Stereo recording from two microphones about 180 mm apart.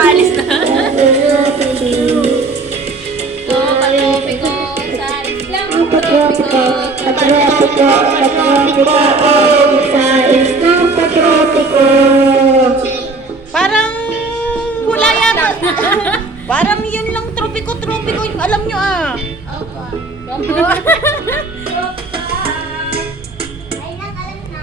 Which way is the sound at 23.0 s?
60° right (ahead or behind).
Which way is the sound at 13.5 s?
5° left (ahead or behind).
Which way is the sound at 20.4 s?
10° left (ahead or behind).